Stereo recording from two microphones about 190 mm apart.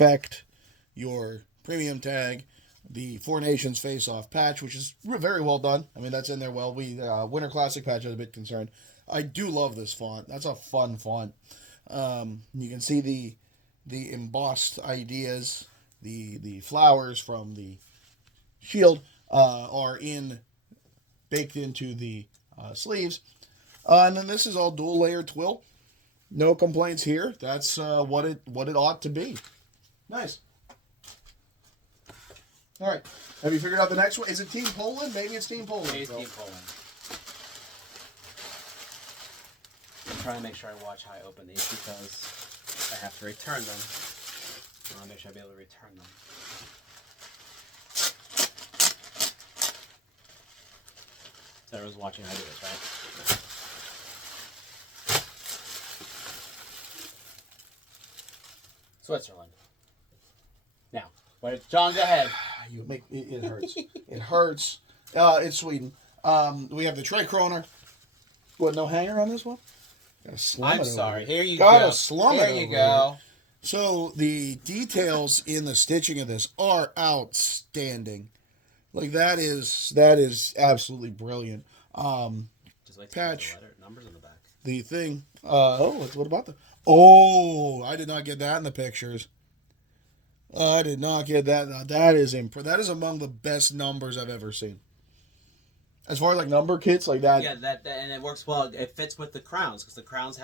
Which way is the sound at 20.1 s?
45° right (ahead or behind).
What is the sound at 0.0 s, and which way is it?
Speech, 45° right (ahead or behind).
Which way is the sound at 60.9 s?
10° left (ahead or behind).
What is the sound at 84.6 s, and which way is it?
Speech, 45° right (ahead or behind).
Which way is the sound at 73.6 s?
40° right (ahead or behind).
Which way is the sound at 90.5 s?
40° right (ahead or behind).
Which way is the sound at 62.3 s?
25° right (ahead or behind).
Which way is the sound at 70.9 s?
20° left (ahead or behind).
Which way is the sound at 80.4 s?
40° right (ahead or behind).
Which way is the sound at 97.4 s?
20° left (ahead or behind).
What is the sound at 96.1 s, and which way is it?
Speech, 40° right (ahead or behind).